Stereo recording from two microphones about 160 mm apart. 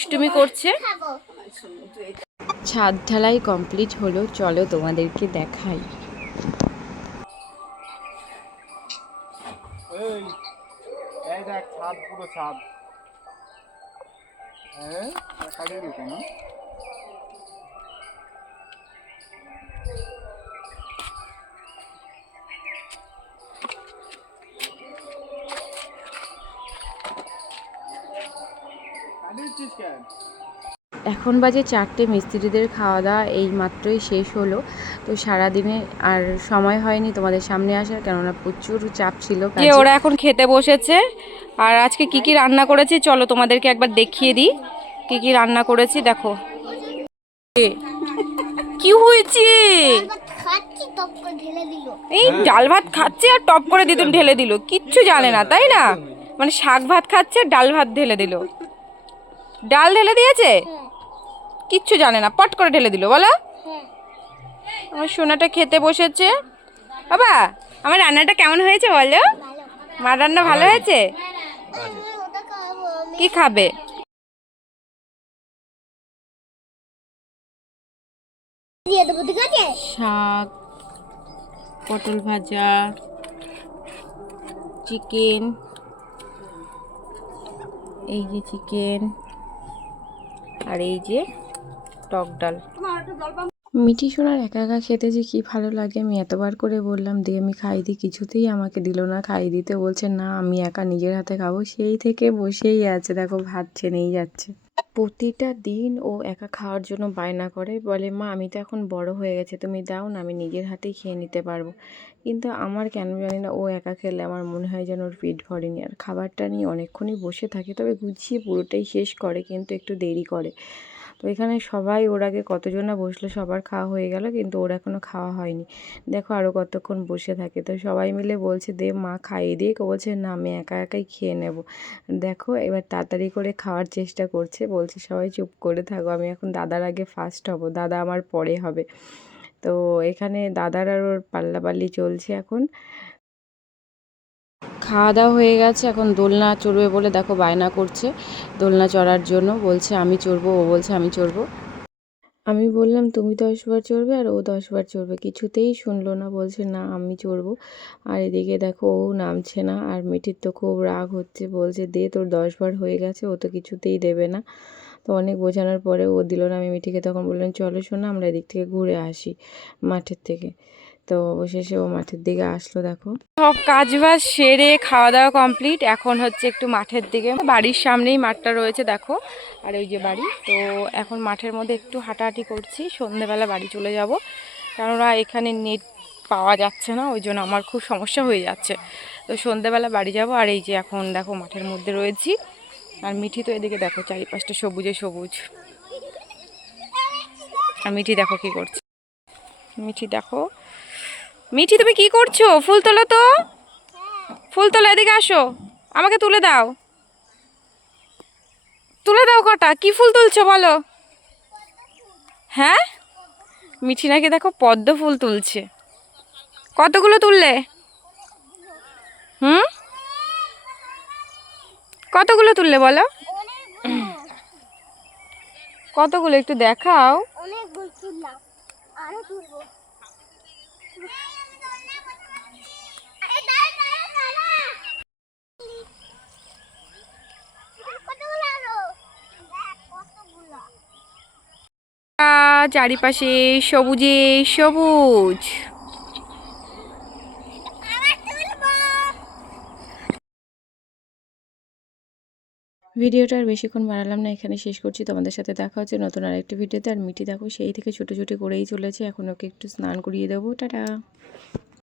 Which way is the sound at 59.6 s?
15° right (ahead or behind).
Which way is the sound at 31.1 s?
30° left (ahead or behind).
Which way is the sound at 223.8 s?
10° right (ahead or behind).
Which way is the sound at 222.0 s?
5° right (ahead or behind).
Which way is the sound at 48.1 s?
45° left (ahead or behind).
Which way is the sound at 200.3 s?
Centre (ahead or behind).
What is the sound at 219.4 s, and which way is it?
Speech, 5° right (ahead or behind).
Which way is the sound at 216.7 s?
15° right (ahead or behind).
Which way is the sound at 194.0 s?
20° left (ahead or behind).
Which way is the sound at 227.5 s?
25° right (ahead or behind).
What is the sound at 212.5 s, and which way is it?
A woman's voice, 5° left (ahead or behind).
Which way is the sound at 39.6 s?
10° right (ahead or behind).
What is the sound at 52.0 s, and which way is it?
Speech, 15° right (ahead or behind).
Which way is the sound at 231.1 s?
90° right.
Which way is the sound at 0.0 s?
10° left (ahead or behind).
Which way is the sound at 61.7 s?
20° right (ahead or behind).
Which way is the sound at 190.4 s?
Centre (ahead or behind).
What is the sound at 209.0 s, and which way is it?
A woman's voice, 5° left (ahead or behind).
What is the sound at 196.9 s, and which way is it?
Children playing, 55° right (ahead or behind).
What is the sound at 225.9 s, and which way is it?
Speech, 10° right (ahead or behind).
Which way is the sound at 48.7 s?
20° right (ahead or behind).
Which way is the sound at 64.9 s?
20° right (ahead or behind).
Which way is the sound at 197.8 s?
5° right (ahead or behind).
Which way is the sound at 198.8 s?
10° right (ahead or behind).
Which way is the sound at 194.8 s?
Centre (ahead or behind).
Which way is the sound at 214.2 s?
Centre (ahead or behind).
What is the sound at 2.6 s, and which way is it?
Speech, 30° left (ahead or behind).